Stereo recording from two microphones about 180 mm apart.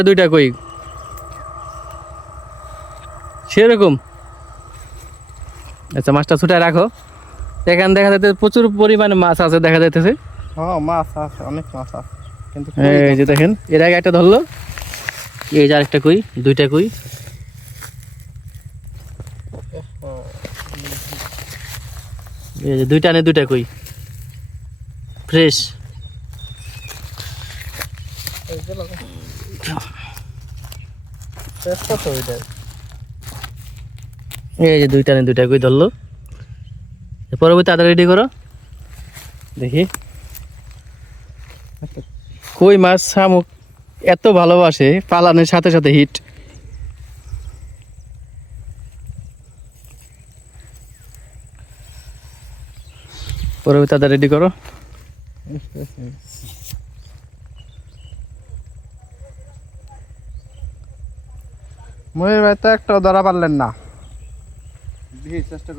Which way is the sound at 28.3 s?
25° left (ahead or behind).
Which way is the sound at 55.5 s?
55° left (ahead or behind).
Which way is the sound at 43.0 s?
15° left (ahead or behind).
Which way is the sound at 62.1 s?
10° left (ahead or behind).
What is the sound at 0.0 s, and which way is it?
Speech, 5° right (ahead or behind).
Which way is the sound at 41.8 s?
60° left (ahead or behind).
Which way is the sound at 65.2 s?
Centre (ahead or behind).